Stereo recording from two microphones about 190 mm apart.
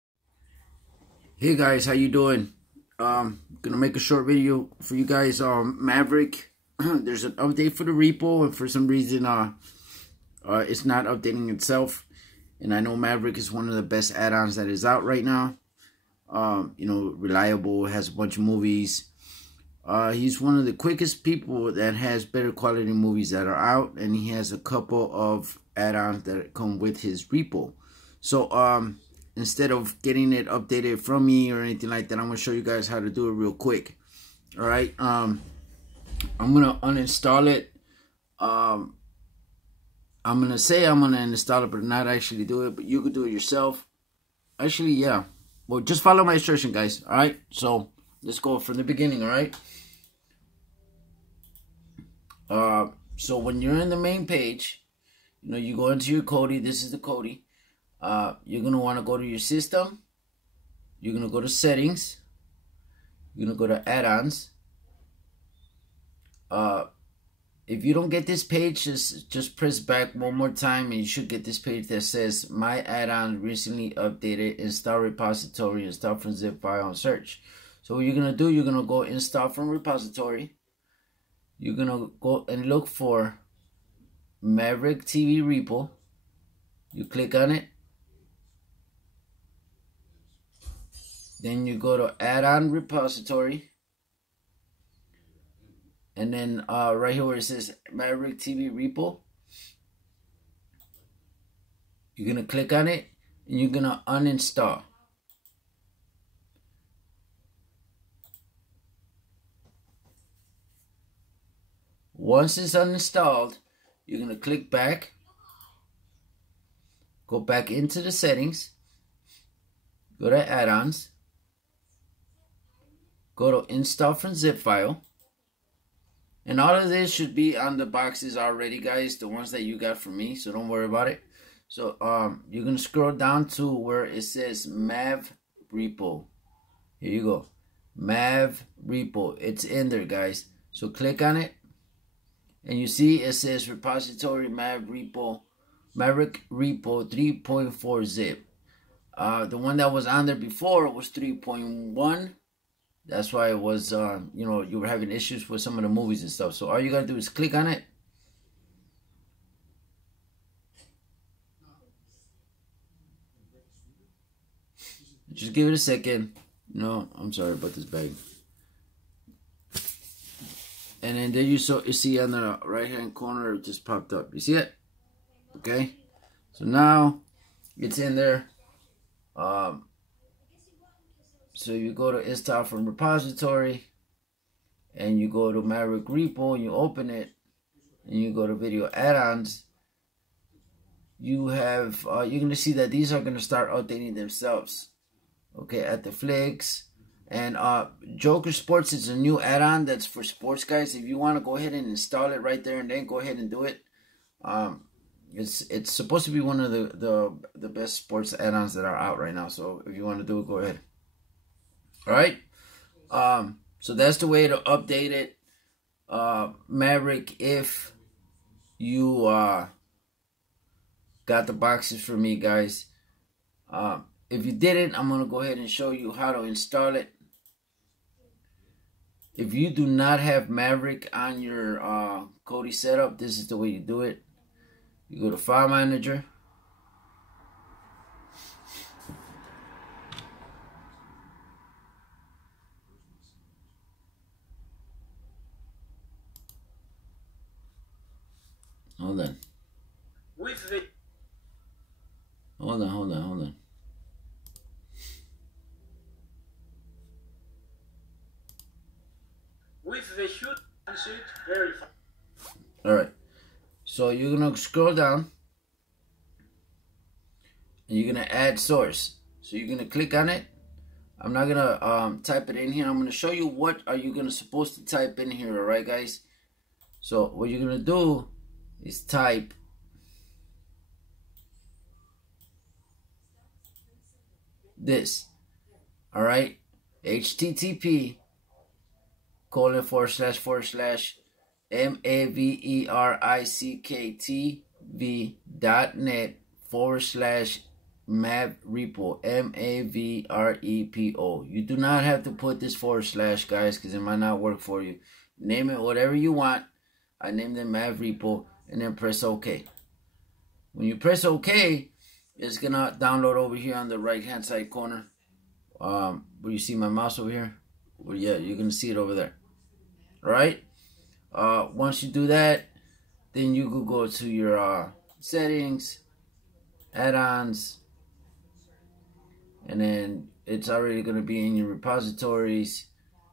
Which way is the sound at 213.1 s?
50° right (ahead or behind).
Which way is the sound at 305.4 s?
50° right (ahead or behind).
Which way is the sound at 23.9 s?
15° right (ahead or behind).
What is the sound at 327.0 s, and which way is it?
Speech, 50° right (ahead or behind).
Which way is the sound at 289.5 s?
50° right (ahead or behind).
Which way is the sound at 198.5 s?
50° right (ahead or behind).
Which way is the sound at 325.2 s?
55° right (ahead or behind).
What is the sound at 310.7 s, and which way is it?
Speech, 55° right (ahead or behind).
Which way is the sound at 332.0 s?
55° right (ahead or behind).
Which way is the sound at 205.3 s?
55° right (ahead or behind).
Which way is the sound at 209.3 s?
55° right (ahead or behind).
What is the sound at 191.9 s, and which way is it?
Speech, 55° right (ahead or behind).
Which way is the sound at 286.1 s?
50° right (ahead or behind).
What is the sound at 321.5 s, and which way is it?
Speech, 50° right (ahead or behind).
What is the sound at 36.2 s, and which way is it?
Speech, 30° right (ahead or behind).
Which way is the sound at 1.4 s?
15° right (ahead or behind).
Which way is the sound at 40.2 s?
25° right (ahead or behind).